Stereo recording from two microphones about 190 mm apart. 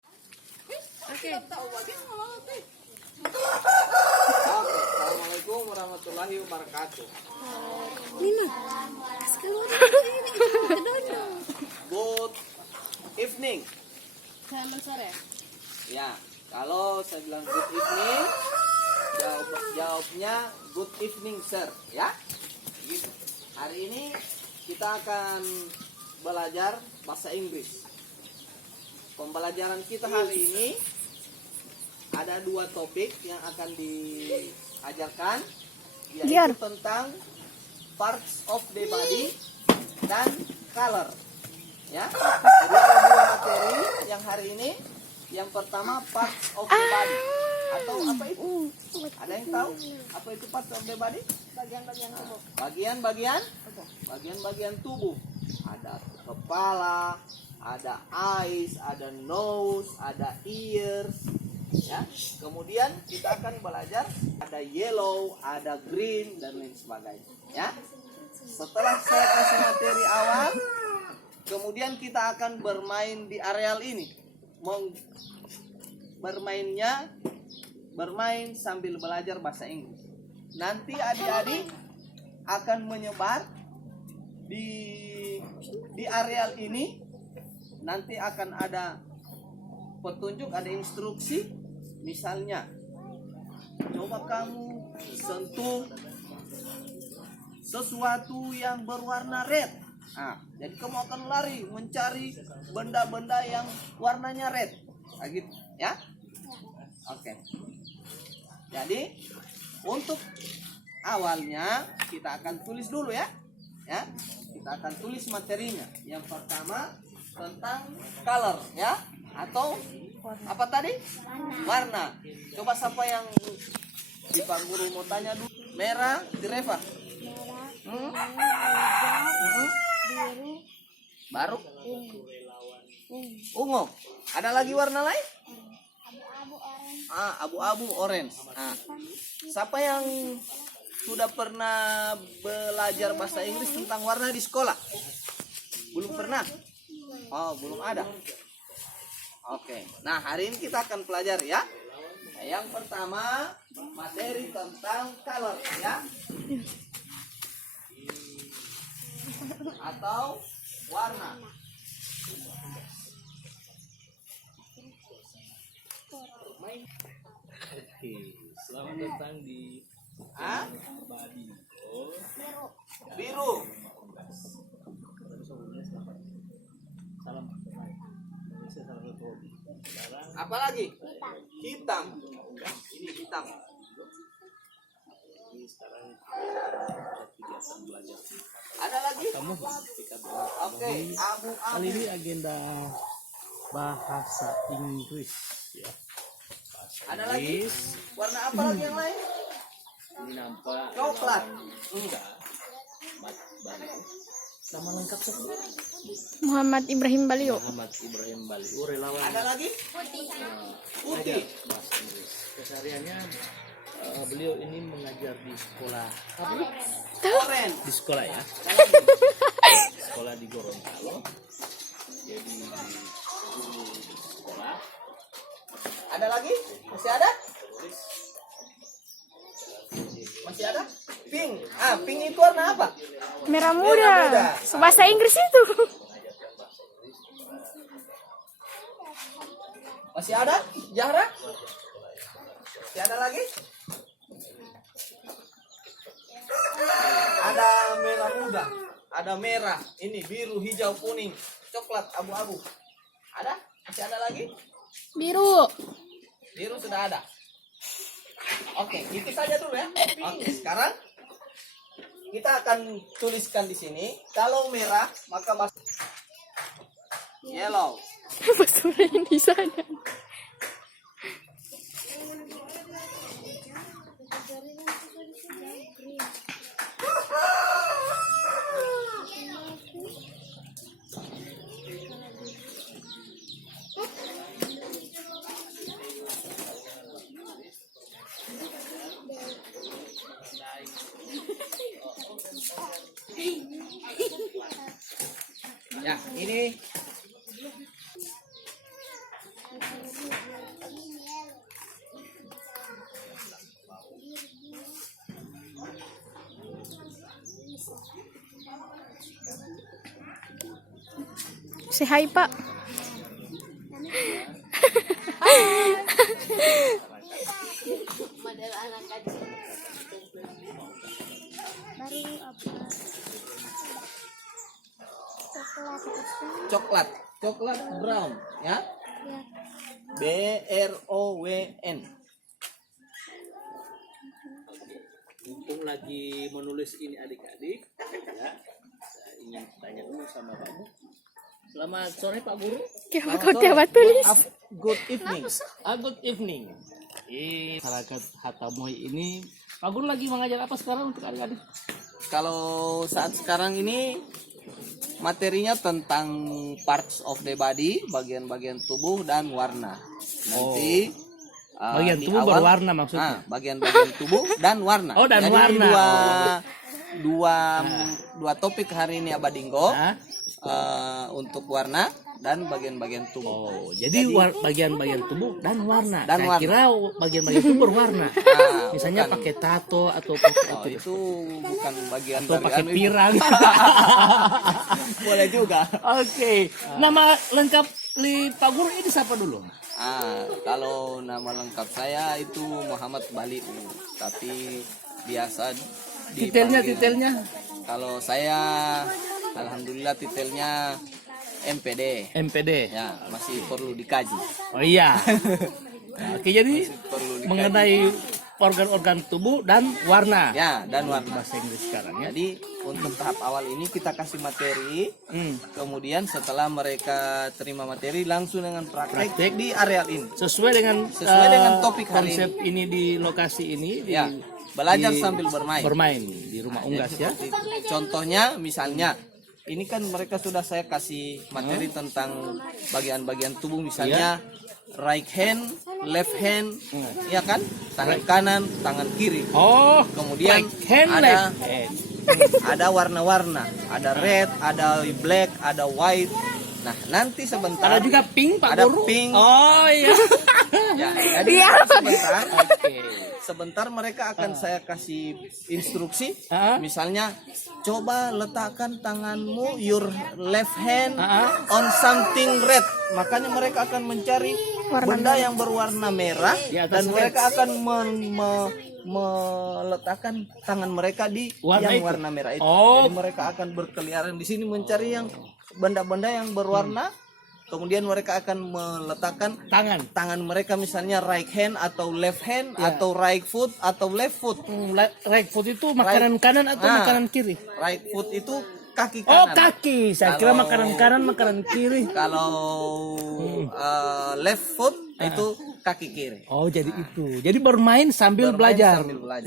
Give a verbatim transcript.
Oke. Assalamualaikum warahmatullahi wabarakatuh. Nina, good evening. Selamat sore. Ya, kalau saya bilang good evening, jawab, jawabnya good evening sir, ya. Gitu. Hari ini kita akan belajar bahasa Inggris. Pembelajaran kita hari ini ada dua topik yang akan diajarkan, yaitu tentang parts of the body dan color. Ya, jadi ada dua materi yang hari ini. Yang pertama parts of the body, atau apa itu? Ada yang tahu apa itu parts of the body? Bagian-bagian tubuh. Bagian-bagian, bagian-bagian tubuh. Ada kepala, ada eyes, ada nose, ada ears. Ya, kemudian kita akan belajar ada yellow, ada green dan lain sebagainya. Ya, setelah saya kasih materi awal, kemudian kita akan bermain di areal ini. Meng bermainnya bermain sambil belajar bahasa Inggris. Nanti adik-adik akan menyebar di di areal ini. Nanti akan ada petunjuk, ada instruksi. Misalnya, coba kamu sentuh sesuatu yang berwarna red. Nah, jadi kamu akan lari mencari benda-benda yang warnanya red. Nah, gitu, ya? Oke. Jadi, untuk awalnya kita akan tulis dulu ya. Ya. Kita akan tulis materinya. Yang pertama tentang color, ya, atau apa tadi? Warna. Coba siapa yang di Pak Guru mau tanya dulu. Merah, Direva. Hmm? Hmm? Biru. Baru? Ungu. Ada lagi warna lain? Ah, abu-abu, orange. Ah. Siapa yang sudah pernah belajar bahasa Inggris tentang warna di sekolah? Belum pernah? Oh, belum ada. Oke. Nah, hari ini kita akan pelajari ya. Nah, yang pertama materi tentang color ya. Atau warna. Oke, selamat datang di ah? Biru. Salam. Apa lagi? Hitam. Ini hitam. Ada lagi? Oke, abu-abu. Kali ini agenda bahasa Inggris ya. Ada lagi? Warna apa lagi yang lain? Ini nampak coklat. Enggak. Nama lengkap siapa? Muhammad Ibrahim Balio. Muhammad Ibrahim Balio, relawan. Ada lagi? Putih. Putih. Bahasa Inggris. Kesehariannya uh, beliau ini mengajar di sekolah apa? Oren. Di sekolah ya. Sekolah di Gorontalo. Jadi guru sekolah. Ada lagi? Masih ada? Masih ada? Pink. Ah, pink itu warna apa? Merah muda. Merah muda. Bahasa Inggris itu. Masih ada? Zahra? Masih ada lagi? Ada merah muda. Ada merah. Ini biru, hijau, kuning, coklat, abu-abu. Ada? Masih ada lagi? Biru. Biru sudah ada. Oke, itu saja dulu ya. Oke, sekarang kita akan tuliskan di sini. Kalau merah, maka masuk yellow. Apa suaranya di sana? Ya, ini say hi, Pak. Model anak kecil. Baru apa? Coklat, coklat brown, ya? Ya. B R O W N. Mumpung lagi menulis ini adik-adik, ya. Saya ingin tanya dulu sama kamu. Selamat sore Pak Guru. Selamat sore. Tulis. Good evening. Ah, good evening. Eh, masyarakat Hatamoy ini, Pak Guru lagi mengajar apa sekarang untuk adik-adik? Kalau saat sekarang ini materinya tentang parts of the body, bagian-bagian tubuh dan warna. Nanti oh. bagian uh, tubuh awal, berwarna maksudnya. Ah, bagian-bagian tubuh dan warna. Oh, dan Jadi warna. Dua oh. dua nah. dua topik hari ini Abadinggo. Nah. Uh, untuk warna dan bagian-bagian tubuh. Oh, jadi bagian-bagian tubuh dan warna. Dan Saya warna. kira bagian-bagian tubuh berwarna. Nah, misalnya bukan. pakai tato atau pakai oh, itu bukan bagian atau pakai pirang. Boleh juga. Oke. Okay. Uh. Nama lengkap li Pak Guru ini siapa dulu? Ah, kalau nama lengkap saya itu Muhammad Baliu, tapi biasa titelnya titelnya. Kalau saya alhamdulillah titelnya M P D. M P D. Ya, masih perlu dikaji. Oh iya. Nah, oke, jadi mengenai organ-organ tubuh dan warna. Ya, dan warna bahasa Inggris sekarang ya. Jadi untuk tahap awal ini kita kasih materi. Hmm. Kemudian setelah mereka terima materi langsung dengan praktek, praktek di areal ini. Sesuai dengan sesuai uh, dengan topik konsep ini. ini di lokasi ini. Di, ya. Belajar di, sambil bermain. Bermain di rumah nah, Unggas ya. Contohnya misalnya ini kan mereka sudah saya kasih materi hmm. tentang bagian-bagian tubuh misalnya yeah. right hand, left hand, hmm. ya kan? Tangan right. kanan, tangan kiri. Oh. Kemudian right hand, ada left hand. ada warna-warna, ada red, ada black, ada white. Nah, nanti sebentar ada juga pink Pak Ada Guru. pink. Oh iya. ya, jadi iya. sebentar. Oke. Okay. Sebentar mereka akan uh. saya kasih instruksi. Uh. Misalnya, coba letakkan tanganmu your left hand uh. on something red. Makanya mereka akan mencari warna benda yang berwarna merah dan mereka red. akan me- me- meletakkan tangan mereka di warna yang itu. warna merah itu. Oh. Jadi mereka akan berkeliaran di sini mencari yang benda-benda yang berwarna. Hmm. Kemudian mereka akan meletakkan tangan tangan mereka misalnya right hand atau left hand ya. atau right foot atau left foot. Hmm, right foot itu makanan right. kanan atau nah, makanan kiri? Right foot itu kaki kanan. Oh, kaki. Saya kalau, kira makanan kanan, makanan kiri. Kalau hmm. uh, left foot nah. itu kaki kiri. Oh, jadi nah. itu. Jadi bermain sambil bermain belajar. Sambil belajar.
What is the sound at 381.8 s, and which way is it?
Speech, centre (ahead or behind).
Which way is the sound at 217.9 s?
60° left (ahead or behind).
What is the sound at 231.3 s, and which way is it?
Speech, 15° right (ahead or behind).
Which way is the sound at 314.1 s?
Centre (ahead or behind).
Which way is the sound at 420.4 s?
60° right (ahead or behind).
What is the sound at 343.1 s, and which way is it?
A woman's voice, 10° left (ahead or behind).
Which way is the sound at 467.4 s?
5° left (ahead or behind).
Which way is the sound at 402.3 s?
55° right (ahead or behind).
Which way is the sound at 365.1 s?
55° right (ahead or behind).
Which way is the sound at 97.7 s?
5° left (ahead or behind).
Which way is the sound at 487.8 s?
Centre (ahead or behind).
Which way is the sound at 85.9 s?
5° left (ahead or behind).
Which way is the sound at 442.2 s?
15° left (ahead or behind).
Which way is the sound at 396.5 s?
55° right (ahead or behind).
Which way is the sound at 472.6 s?
60° right (ahead or behind).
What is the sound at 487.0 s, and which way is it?
Speech, 60° right (ahead or behind).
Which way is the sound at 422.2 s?
60° right (ahead or behind).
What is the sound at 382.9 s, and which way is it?
Speech, 45° right (ahead or behind).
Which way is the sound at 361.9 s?
50° right (ahead or behind).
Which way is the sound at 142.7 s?
Centre (ahead or behind).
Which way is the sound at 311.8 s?
5° right (ahead or behind).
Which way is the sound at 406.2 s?
60° right (ahead or behind).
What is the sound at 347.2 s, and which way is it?
Speech, 35° right (ahead or behind).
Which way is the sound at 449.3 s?
60° right (ahead or behind).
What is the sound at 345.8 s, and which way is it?
Speech, 25° right (ahead or behind).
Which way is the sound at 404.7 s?
55° right (ahead or behind).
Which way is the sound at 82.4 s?
10° left (ahead or behind).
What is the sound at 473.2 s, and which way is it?
Speech, 10° right (ahead or behind).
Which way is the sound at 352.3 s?
5° right (ahead or behind).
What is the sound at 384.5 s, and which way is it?
Speech, 15° right (ahead or behind).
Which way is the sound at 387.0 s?
35° right (ahead or behind).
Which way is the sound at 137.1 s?
Centre (ahead or behind).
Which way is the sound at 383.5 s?
45° right (ahead or behind).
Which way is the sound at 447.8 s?
60° right (ahead or behind).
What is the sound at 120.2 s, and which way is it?
Speech, centre (ahead or behind).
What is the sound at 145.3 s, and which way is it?
Music, 35° left (ahead or behind).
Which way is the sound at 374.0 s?
55° right (ahead or behind).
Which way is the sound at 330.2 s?
25° right (ahead or behind).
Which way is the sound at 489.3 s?
60° right (ahead or behind).